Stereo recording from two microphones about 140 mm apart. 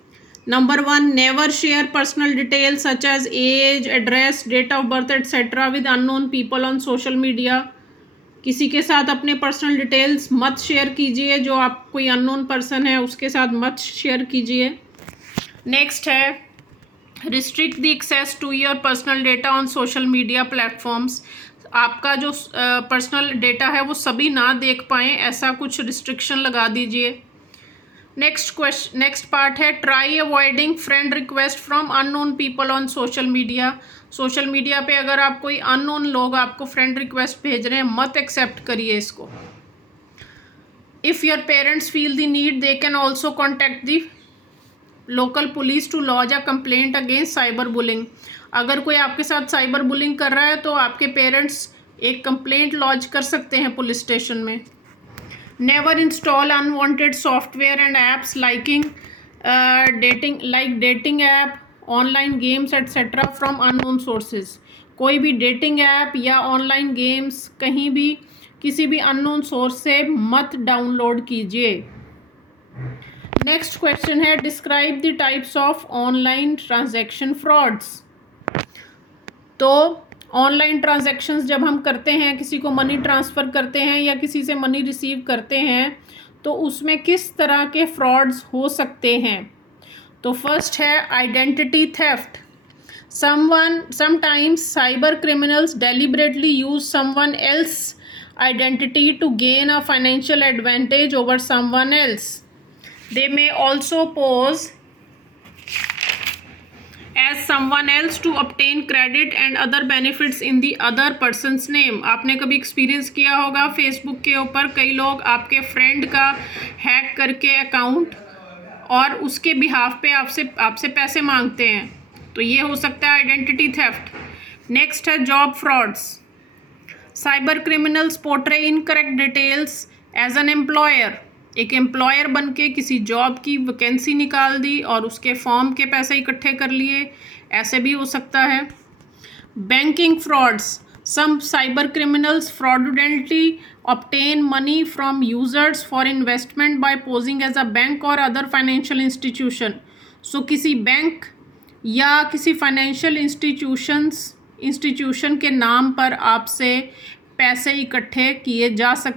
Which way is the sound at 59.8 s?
35° left (ahead or behind).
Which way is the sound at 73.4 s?
25° left (ahead or behind).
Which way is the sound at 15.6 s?
Centre (ahead or behind).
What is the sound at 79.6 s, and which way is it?
A woman's voice, 25° left (ahead or behind).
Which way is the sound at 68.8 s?
40° left (ahead or behind).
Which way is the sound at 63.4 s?
25° left (ahead or behind).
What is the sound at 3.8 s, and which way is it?
A woman's voice, 5° left (ahead or behind).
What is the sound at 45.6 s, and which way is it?
A woman's voice, 20° left (ahead or behind).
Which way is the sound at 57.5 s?
75° left (ahead or behind).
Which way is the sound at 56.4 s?
65° left (ahead or behind).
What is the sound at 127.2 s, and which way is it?
A woman's voice, 5° right (ahead or behind).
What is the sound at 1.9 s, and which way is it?
A woman's voice, 5° right (ahead or behind).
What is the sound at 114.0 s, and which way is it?
A woman's voice, centre (ahead or behind).